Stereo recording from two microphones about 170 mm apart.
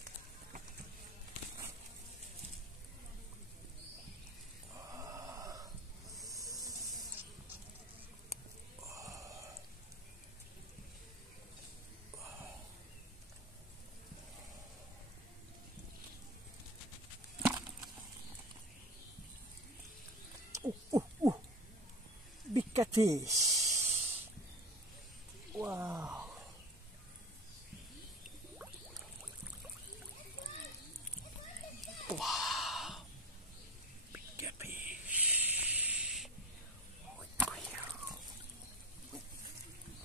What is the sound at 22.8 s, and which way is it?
Speech, 20° right (ahead or behind).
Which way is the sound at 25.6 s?
15° right (ahead or behind).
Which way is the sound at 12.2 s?
15° right (ahead or behind).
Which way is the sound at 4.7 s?
20° right (ahead or behind).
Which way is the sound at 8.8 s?
20° right (ahead or behind).